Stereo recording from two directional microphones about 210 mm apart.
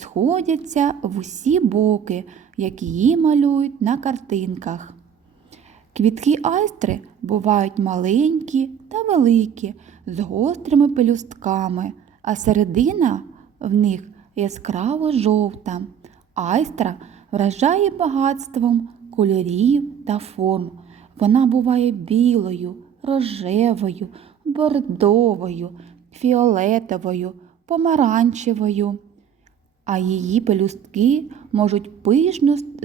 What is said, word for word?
сходяться в усі боки, як її малюють на картинках. Квітки айстри бувають маленькі та великі, з гострими пелюстками, а середина в них яскраво жовта. Айстра вражає багатством кольорів та форм. Вона буває білою, рожевою, бордовою, фіолетовою, помаранчевою, а її пелюстки можуть пишно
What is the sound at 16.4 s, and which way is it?
A woman's voice, 35° right (ahead or behind).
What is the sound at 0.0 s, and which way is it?
A woman's voice, 30° right (ahead or behind).